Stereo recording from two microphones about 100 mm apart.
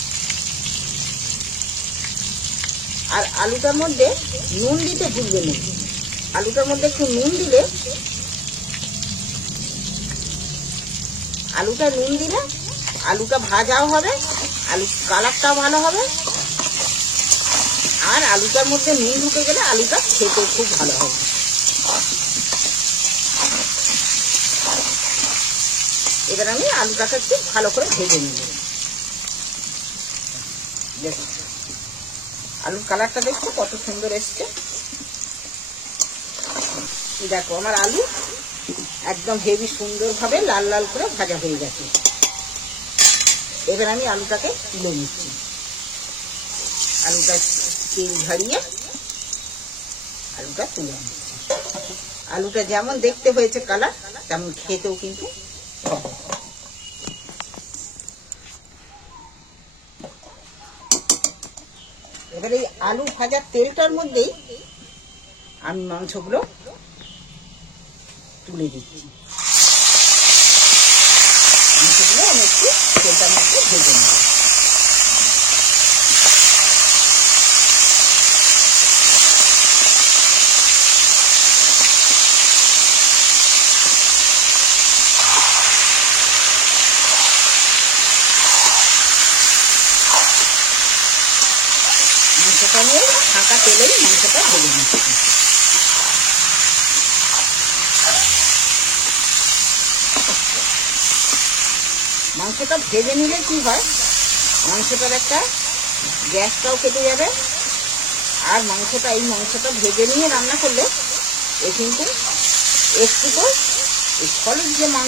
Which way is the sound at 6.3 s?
Centre (ahead or behind).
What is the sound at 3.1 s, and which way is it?
Speech, centre (ahead or behind).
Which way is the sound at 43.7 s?
30° right (ahead or behind).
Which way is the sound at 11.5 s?
5° right (ahead or behind).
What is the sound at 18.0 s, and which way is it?
Speech, centre (ahead or behind).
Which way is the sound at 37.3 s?
5° right (ahead or behind).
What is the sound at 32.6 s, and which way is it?
Speech, centre (ahead or behind).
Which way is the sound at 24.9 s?
Centre (ahead or behind).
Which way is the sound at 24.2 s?
Centre (ahead or behind).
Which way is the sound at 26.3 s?
Centre (ahead or behind).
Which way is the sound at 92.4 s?
5° right (ahead or behind).